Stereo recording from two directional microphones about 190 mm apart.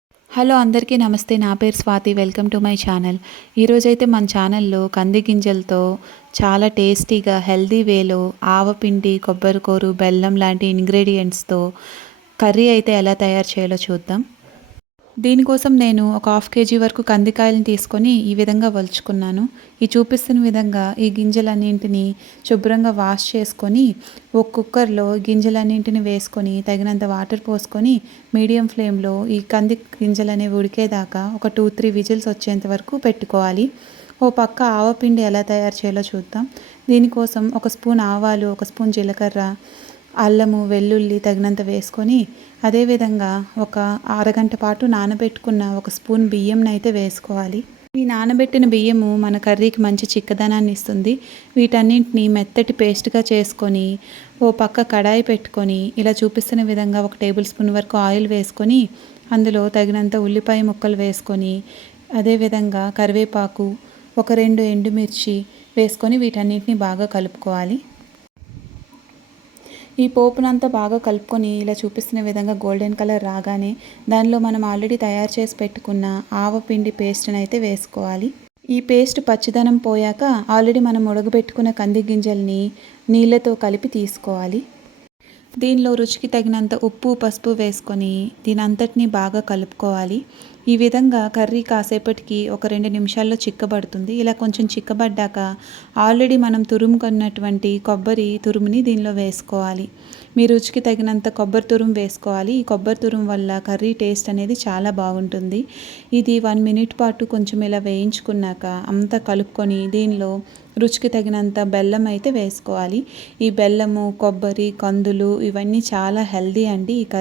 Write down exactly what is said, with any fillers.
Hello అందరికీ నమస్తే. నా పేరు Swathi. Welcome to my channel. ఈరోజైతే మన ఛానల్లో కంది గింజలతో చాలా టేస్టీగా హెల్దీ వేలో ఆవపిండి, కొబ్బరికూరు, బెల్లం లాంటి ఇంగ్రీడియంట్స్తో కర్రీ అయితే ఎలా తయారు చేయాలో చూద్దాం. దీనికోసం నేను ఒక హాఫ్ కేజీ వరకు కందికాయలను తీసుకొని ఈ విధంగా వలుచుకున్నాను. ఈ చూపిస్తున్న విధంగా ఈ గింజలన్నింటినీ శుభ్రంగా వాష్ చేసుకొని ఒక కుక్కర్లో గింజలన్నింటిని వేసుకొని తగినంత వాటర్ పోసుకొని మీడియం ఫ్లేమ్లో ఈ కంది గింజలు అనేవి ఉడికేదాకా ఒక టూ త్రీ విజిల్స్ వచ్చేంత వరకు పెట్టుకోవాలి. ఓ పక్క ఆవపిండి ఎలా తయారు చేయాలో చూద్దాం. దీనికోసం ఒక స్పూన్ ఆవాలు, ఒక స్పూన్ జీలకర్ర, అల్లము, వెల్లుల్లి తగినంత వేసుకొని అదేవిధంగా ఒక అరగంట పాటు నానబెట్టుకున్న ఒక స్పూన్ బియ్యంని అయితే వేసుకోవాలి. ఈ నానబెట్టిన బియ్యము మన కర్రీకి మంచి చిక్కదనాన్ని ఇస్తుంది. వీటన్నింటినీ మెత్తటి పేస్ట్గా చేసుకొని ఓ పక్క కడాయి పెట్టుకొని ఇలా చూపిస్తున్న విధంగా ఒక టేబుల్ స్పూన్ వరకు ఆయిల్ వేసుకొని అందులో తగినంత ఉల్లిపాయ ముక్కలు వేసుకొని అదేవిధంగా కరివేపాకు, ఒక రెండు ఎండుమిర్చి వేసుకొని వీటన్నింటినీ బాగా కలుపుకోవాలి. ఈ పోపునంతా బాగా కలుపుకొని ఇలా చూపిస్తున్న విధంగా గోల్డెన్ కలర్ రాగానే దానిలో మనం ఆల్రెడీ తయారు చేసి పెట్టుకున్న ఆవపిండి పేస్ట్ని అయితే వేసుకోవాలి. ఈ పేస్ట్ పచ్చిదనం పోయాక ఆల్రెడీ మనం ఉడకబెట్టుకున్న కంది గింజల్ని నీళ్ళతో కలిపి తీసుకోవాలి. దీనిలో రుచికి తగినంత ఉప్పు, పసుపు వేసుకొని దీని అంతటినీ బాగా కలుపుకోవాలి. ఈ విధంగా కర్రీ కాసేపటికి ఒక రెండు నిమిషాల్లో చిక్కబడుతుంది. ఇలా కొంచెం చిక్కబడ్డాక ఆల్రెడీ మనం తురుముకున్నటువంటి కొబ్బరి తురుముని దీనిలో వేసుకోవాలి. మీ రుచికి తగినంత కొబ్బరి తురుము వేసుకోవాలి. ఈ కొబ్బరి తురుము వల్ల కర్రీ టేస్ట్ అనేది చాలా బాగుంటుంది. ఇది వన్ మినిట్ పాటు కొంచెం ఇలా వేయించుకున్నాక అంతా కలుపుకొని దీనిలో రుచికి తగినంత బెల్లం అయితే వేసుకోవాలి. ఈ బెల్లము, కొబ్బరి, కందులు ఇవన్నీ చాలా హెల్దీ అండి. ఈ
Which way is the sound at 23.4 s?
40° right (ahead or behind).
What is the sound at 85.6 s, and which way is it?
Speech, 35° right (ahead or behind).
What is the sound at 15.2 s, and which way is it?
A woman's voice, 45° right (ahead or behind).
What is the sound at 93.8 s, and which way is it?
Speech, 35° right (ahead or behind).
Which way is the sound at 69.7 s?
35° right (ahead or behind).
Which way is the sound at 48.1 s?
40° right (ahead or behind).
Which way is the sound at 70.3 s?
30° right (ahead or behind).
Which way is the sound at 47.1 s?
30° right (ahead or behind).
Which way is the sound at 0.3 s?
45° right (ahead or behind).